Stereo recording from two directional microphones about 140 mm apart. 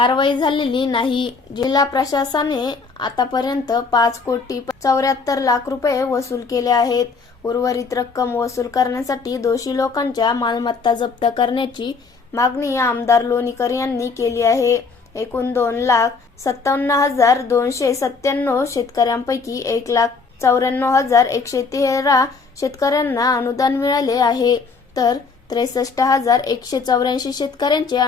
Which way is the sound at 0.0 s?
35° left (ahead or behind).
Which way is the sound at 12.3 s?
20° left (ahead or behind).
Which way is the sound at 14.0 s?
20° left (ahead or behind).